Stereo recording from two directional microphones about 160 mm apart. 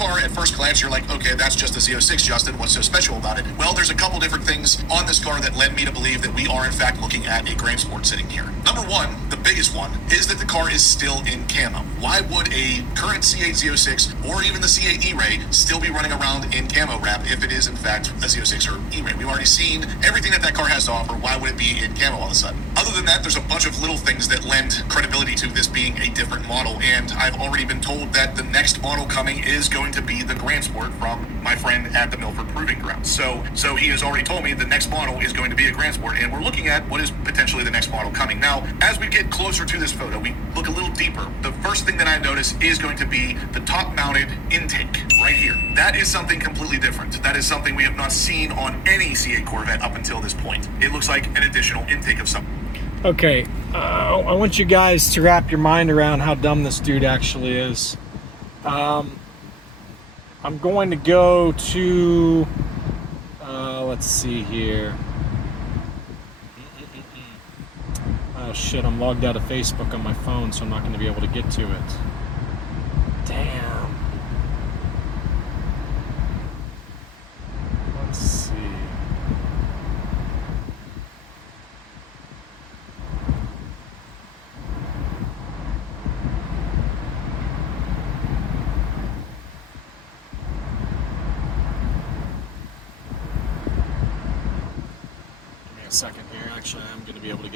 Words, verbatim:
At first glance, you're like, okay, that's just the Z oh six, Justin. What's so special about it? Well, there's a couple different things on this car that led me to believe that we are, in fact, looking at a Grand Sport sitting here. Number one, the biggest one, is that the car is still in camo. Why would a current C eight Z oh six or even the C eight E-Ray still be running around in camo wrap if it is, in fact, a Z oh six or E-Ray? We've already seen everything that that car has to offer. Why would it be in camo all of a sudden? Other than that, there's a bunch of little things that lend credibility to this being a different model, and I've already been told that the next model coming is going to be the Grand Sport from my friend at the Milford Proving Ground. So so he has already told me the next model is going to be a Grand Sport, and we're looking at what is potentially the next model coming. Now, as we get closer to this photo, we look a little deeper. The first thing that I notice is going to be the top-mounted intake right here. That is something completely different. That is something we have not seen on any C eight Corvette up until this point. It looks like an additional intake of something. Okay, uh, I want you guys to wrap your mind around how dumb this dude actually is. Um, I'm going to go to, uh, let's see here. Oh shit, I'm logged out of Facebook on my phone, so I'm not going to be able to get to it. Damn. Let's see. Second here. Actually, I'm going to be able to get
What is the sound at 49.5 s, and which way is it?
Speech, 10° right (ahead or behind).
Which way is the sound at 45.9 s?
90° left.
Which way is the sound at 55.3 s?
10° left (ahead or behind).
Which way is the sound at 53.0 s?
40° left (ahead or behind).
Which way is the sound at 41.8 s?
90° left.